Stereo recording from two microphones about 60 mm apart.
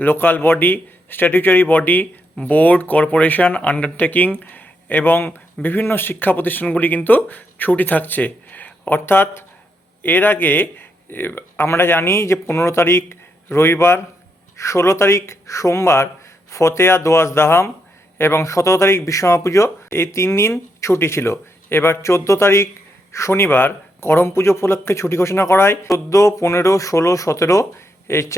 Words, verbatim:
Local body, statutory body, board, corporation, undertaking এবং বিভিন্ন শিক্ষা প্রতিষ্ঠানগুলি কিন্তু ছুটি থাকছে। অর্থাৎ এর আগে আমরা জানি যে পনেরো তারিখ রবিবার, ষোলো তারিখ সোমবার ফতেয়া দোয়াজ দাহাম এবং সতেরো তারিখ বিশ্বকর্মা পুজো, এই তিন দিন ছুটি ছিল। এবার চোদ্দো তারিখ শনিবার করম পুজো উপলক্ষে ছুটি ঘোষণা করা হয়। চোদ্দো, পনেরো, ষোলো, সতেরো এই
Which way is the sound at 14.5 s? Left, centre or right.
Left.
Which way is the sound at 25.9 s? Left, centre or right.
Left.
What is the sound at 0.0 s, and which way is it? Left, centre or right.
Speech, left.